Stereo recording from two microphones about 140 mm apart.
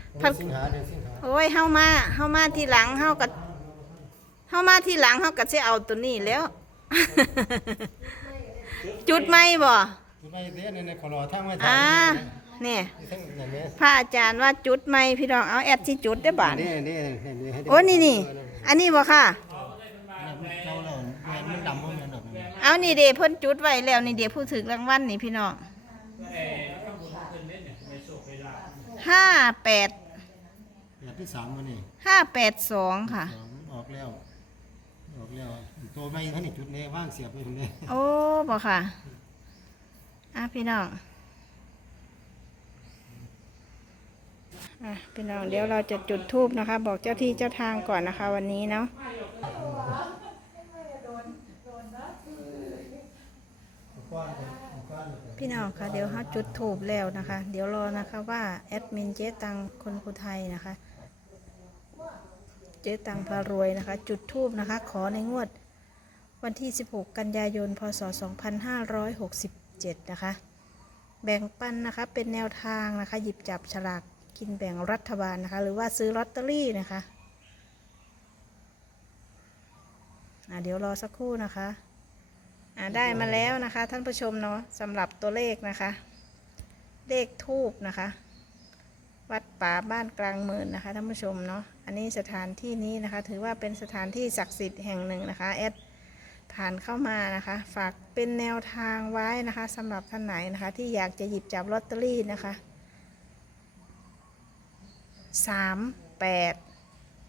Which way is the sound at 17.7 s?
20° left (ahead or behind).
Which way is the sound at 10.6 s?
90° left.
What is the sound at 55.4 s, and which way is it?
Speech, 20° left (ahead or behind).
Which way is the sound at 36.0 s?
45° left (ahead or behind).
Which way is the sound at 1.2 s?
10° left (ahead or behind).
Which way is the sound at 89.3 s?
20° left (ahead or behind).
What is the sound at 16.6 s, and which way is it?
A man's voice, 75° left (ahead or behind).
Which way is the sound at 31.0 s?
45° left (ahead or behind).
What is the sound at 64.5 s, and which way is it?
A woman's voice, 20° left (ahead or behind).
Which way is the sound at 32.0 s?
5° left (ahead or behind).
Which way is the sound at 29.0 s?
10° left (ahead or behind).